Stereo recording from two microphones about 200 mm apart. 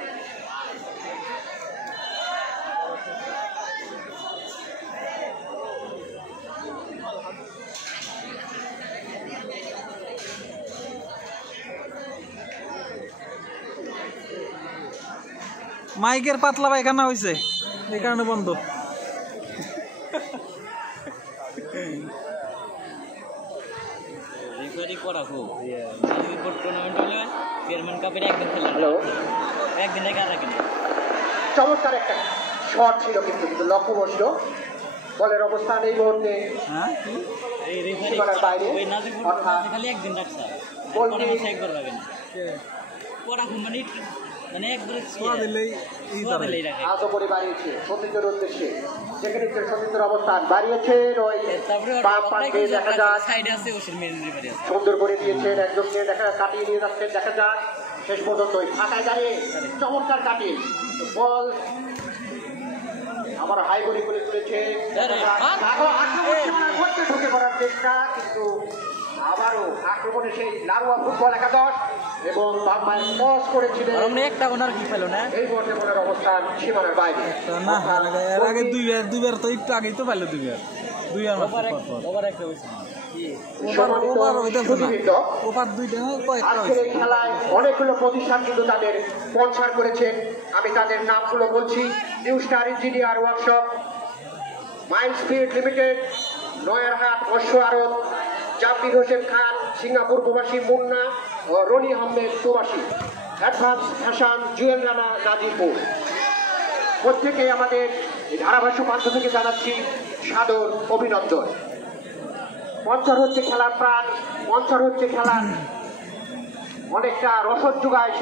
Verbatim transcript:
মাইকের পাতলা পায়খানা হয়েছে এই কারণে বন্ধ। চমৎকার একটা শট ছিল কিন্তু কিন্তু লক্ষ্যভ্রষ্ট। বলের অবস্থান এই মুহূর্তে বাইরে, অর্থাৎ আজও করে বাড়িয়েছে সতীর্থের উদ্দেশ্যে, যেখানে সতীর্থের অবস্থান বাড়িয়েছে দেখা যাক, সুন্দর করে দিয়েছেন একজনকে, দেখা কাটিয়ে নিয়ে যাচ্ছেন, দেখা যাক শেষ পর্যন্ত ফাঁকায় দাঁড়িয়ে চমৎকার কাটিয়ে বল আবার হাই বলি করে তুলেছে, ঢুকে পড়ার চেষ্টা, কিন্তু আবারও আক্রমণে সেই লারুয়া ফুটবল একাদশ এবং টস করেছিলেন একটা ওনার কি পেল না এই মুহূর্তে বলের অবস্থান সীমানার বাইরে। না এর আগে দুইবার দুইবার তো একটু আগেই তো পাইলো দুইবার দুইবার ওভার ওভার একটা হইছে কি ওভার হইতাছে না ওভার দুইটা না কয়টা হইছে। আজকের খেলায় অনেকগুলো প্রতিষ্ঠান কিন্তু তাদের স্পন্সর করেছেন, আমি তাদের নামগুলো বলছি। New star engineer workshop, mile speed limited, Nayarhat অশ্ব আড়ত, জাবির হোসেন খান সিঙ্গাপুর প্রবাসী, মুন্না ও রনি আহমেদ প্রবাসী, অ্যাডভান্স ফ্যাশন, জুয়েল রানা নাজিরপুর। প্রত্যেকে আমাদের ধারাভাষ্য প্রান্ত থেকে জানাচ্ছি সাদর অভিনন্দন। মঞ্চর হচ্ছে খেলার প্রাণ, মঞ্চর হচ্ছে খেলার অনেকটা রসদ যোগায়।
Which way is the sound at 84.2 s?
15° right (ahead or behind).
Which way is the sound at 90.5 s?
55° right (ahead or behind).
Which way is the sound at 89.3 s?
55° right (ahead or behind).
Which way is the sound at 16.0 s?
5° left (ahead or behind).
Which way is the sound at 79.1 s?
15° right (ahead or behind).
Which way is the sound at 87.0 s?
45° right (ahead or behind).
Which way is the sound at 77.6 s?
15° right (ahead or behind).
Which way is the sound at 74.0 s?
15° left (ahead or behind).